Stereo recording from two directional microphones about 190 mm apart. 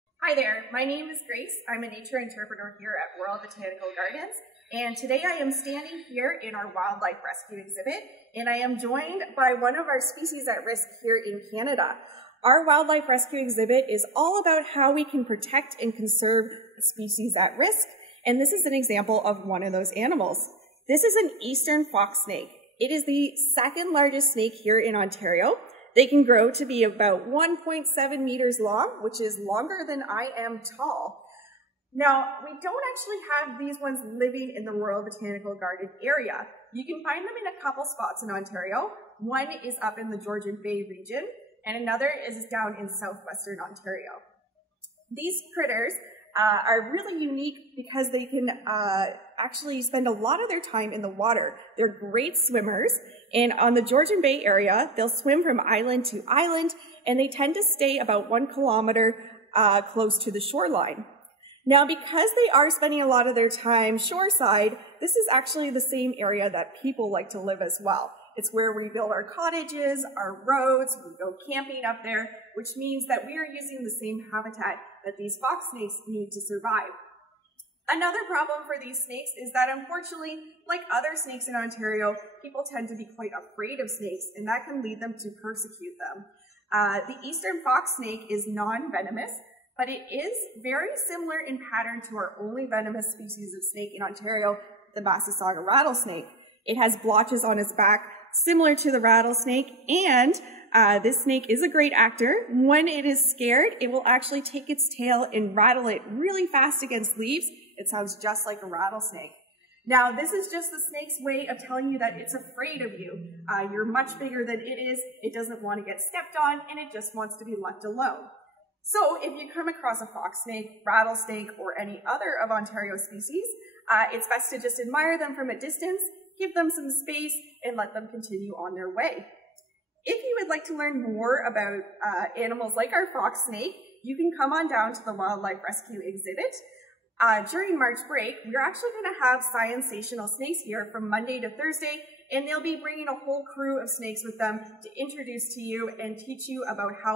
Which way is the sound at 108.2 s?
15° right (ahead or behind).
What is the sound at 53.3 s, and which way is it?
A woman's voice, 30° right (ahead or behind).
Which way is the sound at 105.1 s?
30° right (ahead or behind).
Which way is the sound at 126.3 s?
5° right (ahead or behind).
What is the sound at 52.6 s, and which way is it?
A woman's voice, 45° right (ahead or behind).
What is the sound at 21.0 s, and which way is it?
A woman's voice, 30° right (ahead or behind).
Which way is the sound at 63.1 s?
25° right (ahead or behind).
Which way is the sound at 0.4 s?
Centre (ahead or behind).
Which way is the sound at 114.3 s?
5° right (ahead or behind).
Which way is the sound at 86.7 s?
Centre (ahead or behind).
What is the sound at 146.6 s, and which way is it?
A woman's voice, centre (ahead or behind).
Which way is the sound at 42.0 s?
5° right (ahead or behind).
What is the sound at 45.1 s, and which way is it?
A woman's voice, 10° right (ahead or behind).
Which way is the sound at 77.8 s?
10° right (ahead or behind).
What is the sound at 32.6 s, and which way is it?
A woman's voice, 10° right (ahead or behind).